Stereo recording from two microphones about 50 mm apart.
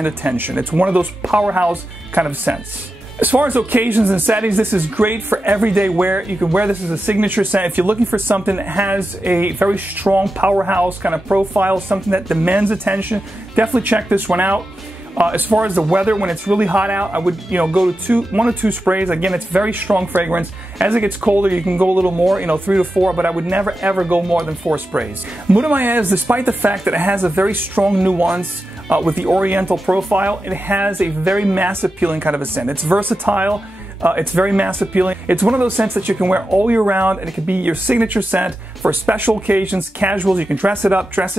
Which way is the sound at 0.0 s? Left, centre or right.
Right.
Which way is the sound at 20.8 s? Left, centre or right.
Right.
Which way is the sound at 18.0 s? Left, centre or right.
Right.